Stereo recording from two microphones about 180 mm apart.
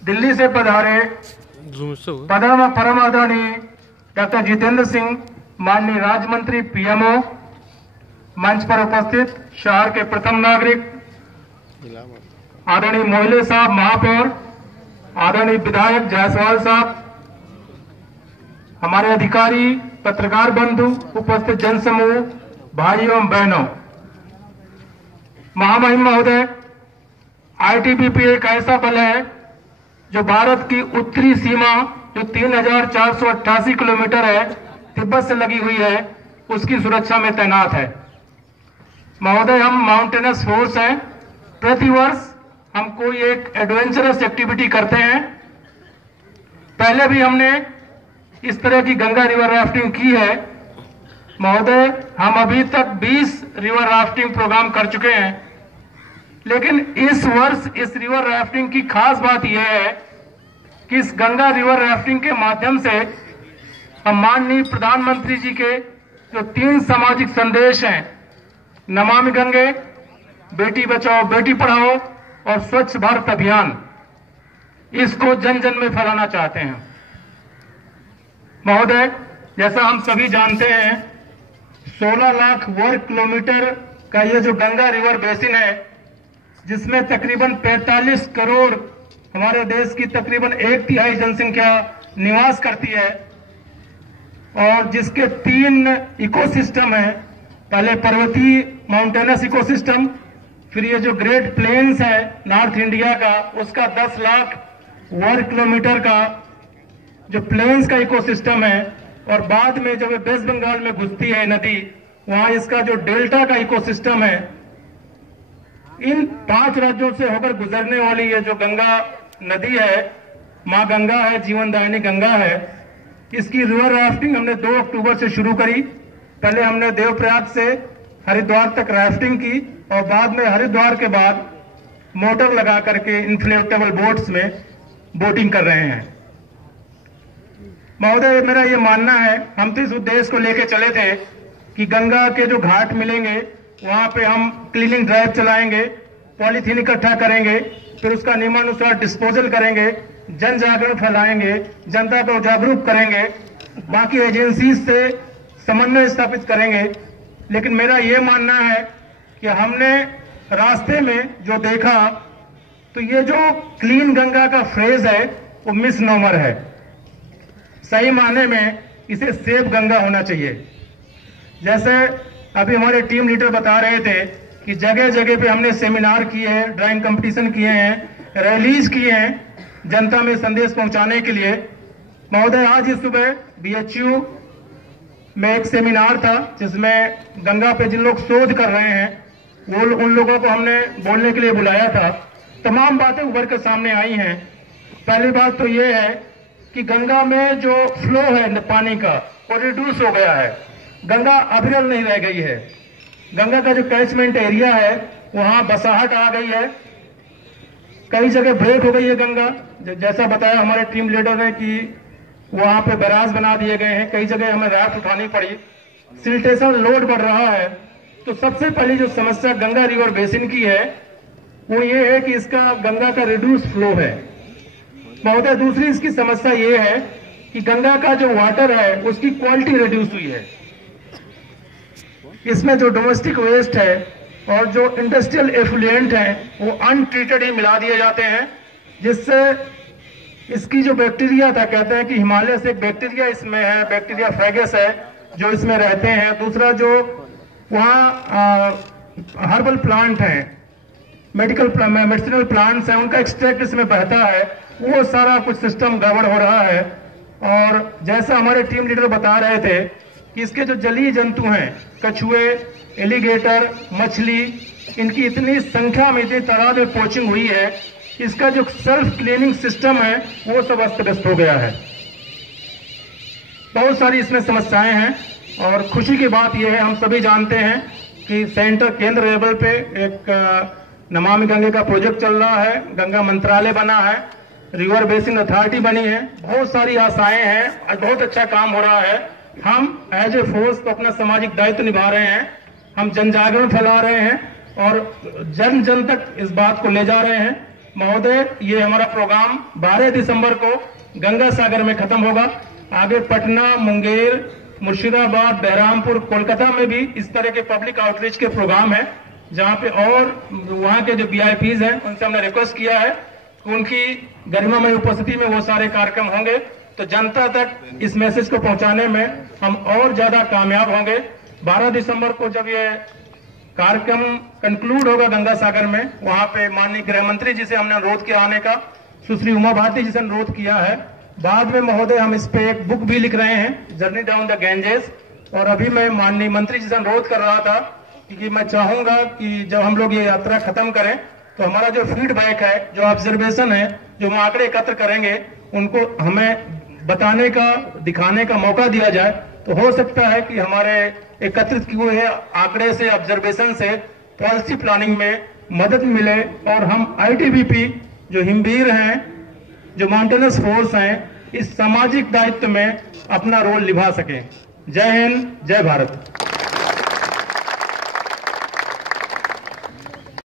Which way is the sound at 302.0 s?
55° right (ahead or behind).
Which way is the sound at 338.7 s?
70° right (ahead or behind).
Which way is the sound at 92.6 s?
60° right (ahead or behind).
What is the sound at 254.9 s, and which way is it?
A man's voice, 50° right (ahead or behind).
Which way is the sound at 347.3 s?
65° right (ahead or behind).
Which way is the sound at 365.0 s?
40° right (ahead or behind).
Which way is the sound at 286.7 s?
55° right (ahead or behind).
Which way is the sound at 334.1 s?
55° right (ahead or behind).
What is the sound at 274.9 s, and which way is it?
A man's voice, 55° right (ahead or behind).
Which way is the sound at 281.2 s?
55° right (ahead or behind).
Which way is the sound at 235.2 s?
45° right (ahead or behind).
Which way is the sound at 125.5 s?
50° right (ahead or behind).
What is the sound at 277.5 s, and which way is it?
A man's voice, 55° right (ahead or behind).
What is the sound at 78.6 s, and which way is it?
A man's voice, 5° right (ahead or behind).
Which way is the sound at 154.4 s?
45° right (ahead or behind).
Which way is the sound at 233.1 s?
40° right (ahead or behind).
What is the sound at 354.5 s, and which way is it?
A man's voice, 40° right (ahead or behind).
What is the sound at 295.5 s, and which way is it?
A man's voice, 40° right (ahead or behind).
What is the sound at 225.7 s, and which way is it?
A man's voice, 40° right (ahead or behind).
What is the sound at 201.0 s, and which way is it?
A man's voice, 60° right (ahead or behind).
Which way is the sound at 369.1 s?
5° right (ahead or behind).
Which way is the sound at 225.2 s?
50° right (ahead or behind).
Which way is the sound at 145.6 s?
50° right (ahead or behind).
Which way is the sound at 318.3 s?
40° right (ahead or behind).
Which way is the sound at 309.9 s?
60° right (ahead or behind).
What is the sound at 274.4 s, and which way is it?
A man's voice, 45° right (ahead or behind).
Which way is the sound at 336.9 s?
55° right (ahead or behind).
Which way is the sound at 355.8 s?
55° right (ahead or behind).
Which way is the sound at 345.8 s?
70° right (ahead or behind).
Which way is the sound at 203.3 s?
45° right (ahead or behind).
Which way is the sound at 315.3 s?
55° right (ahead or behind).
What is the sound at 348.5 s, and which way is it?
A man's voice, 40° right (ahead or behind).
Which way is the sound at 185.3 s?
50° right (ahead or behind).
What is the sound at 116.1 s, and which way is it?
A man's voice, 55° right (ahead or behind).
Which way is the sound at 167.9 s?
50° right (ahead or behind).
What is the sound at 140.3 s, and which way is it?
A man's voice, 65° right (ahead or behind).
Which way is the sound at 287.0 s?
45° right (ahead or behind).